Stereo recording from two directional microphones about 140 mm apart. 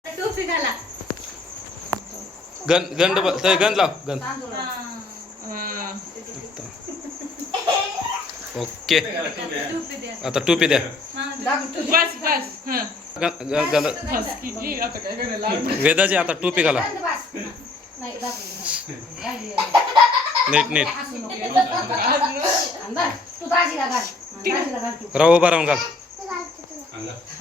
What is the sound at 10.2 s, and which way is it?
Speech, 5° right (ahead or behind).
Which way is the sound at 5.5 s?
90° right.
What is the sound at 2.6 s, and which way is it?
Speech, 5° right (ahead or behind).